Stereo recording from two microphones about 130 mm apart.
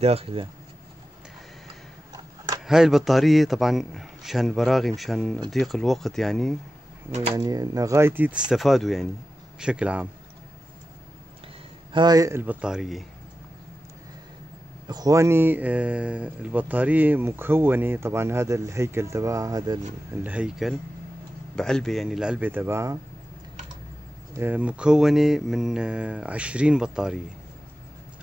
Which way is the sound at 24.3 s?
15° right (ahead or behind).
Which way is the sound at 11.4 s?
35° right (ahead or behind).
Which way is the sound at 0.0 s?
50° right (ahead or behind).